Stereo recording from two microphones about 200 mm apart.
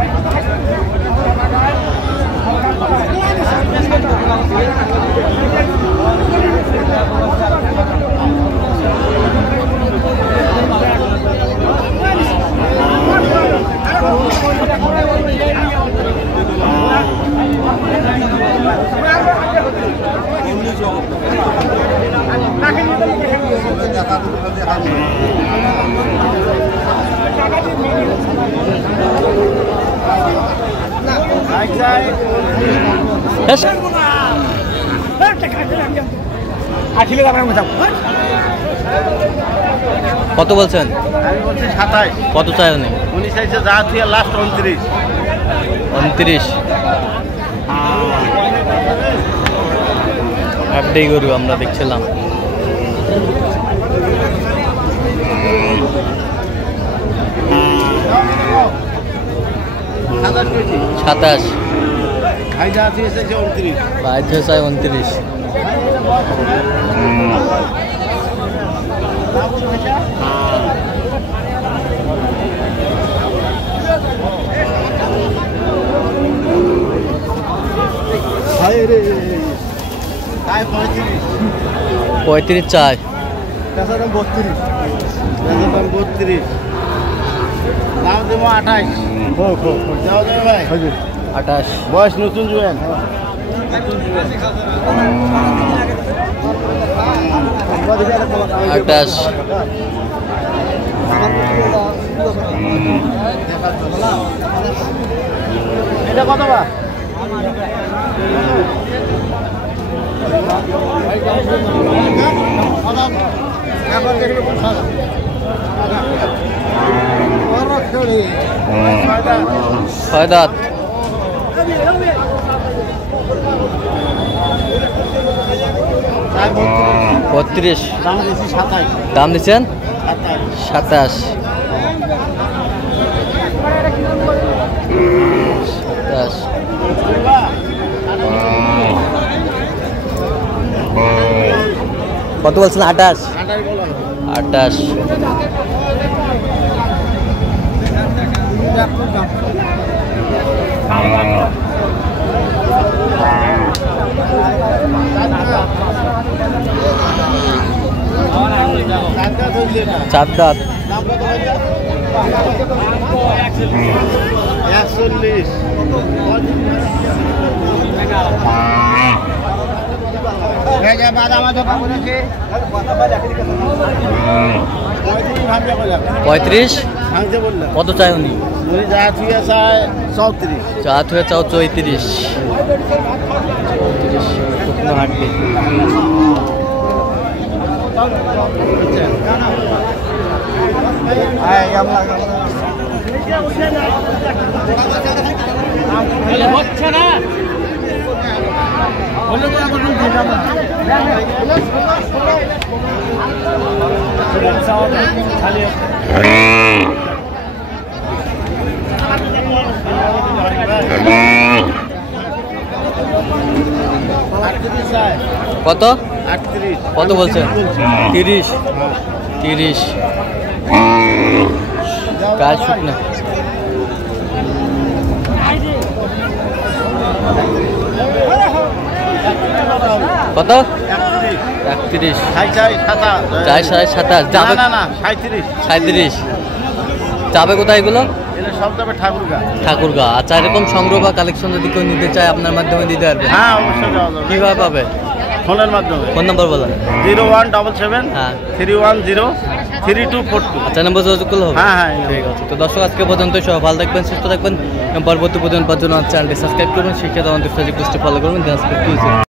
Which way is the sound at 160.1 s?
15° right (ahead or behind).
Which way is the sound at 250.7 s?
5° left (ahead or behind).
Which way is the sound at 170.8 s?
50° left (ahead or behind).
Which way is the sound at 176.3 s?
Centre (ahead or behind).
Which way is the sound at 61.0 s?
5° right (ahead or behind).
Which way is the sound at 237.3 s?
5° right (ahead or behind).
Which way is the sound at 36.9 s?
30° left (ahead or behind).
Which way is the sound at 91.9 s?
25° right (ahead or behind).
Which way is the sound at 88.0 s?
55° right (ahead or behind).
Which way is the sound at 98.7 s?
Centre (ahead or behind).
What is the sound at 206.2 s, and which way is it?
Speech, centre (ahead or behind).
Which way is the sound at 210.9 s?
5° right (ahead or behind).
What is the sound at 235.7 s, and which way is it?
Speech, centre (ahead or behind).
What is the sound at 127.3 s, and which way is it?
Speech, 5° left (ahead or behind).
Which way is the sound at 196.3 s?
30° right (ahead or behind).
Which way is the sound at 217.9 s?
10° right (ahead or behind).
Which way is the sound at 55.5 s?
55° right (ahead or behind).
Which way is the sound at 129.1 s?
5° left (ahead or behind).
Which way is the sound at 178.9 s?
50° right (ahead or behind).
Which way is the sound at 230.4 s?
5° right (ahead or behind).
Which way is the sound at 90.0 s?
50° right (ahead or behind).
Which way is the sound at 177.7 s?
10° right (ahead or behind).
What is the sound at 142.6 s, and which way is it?
Speech, 15° right (ahead or behind).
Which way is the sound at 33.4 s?
5° right (ahead or behind).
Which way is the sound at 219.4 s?
5° right (ahead or behind).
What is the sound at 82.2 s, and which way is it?
Speech, 5° right (ahead or behind).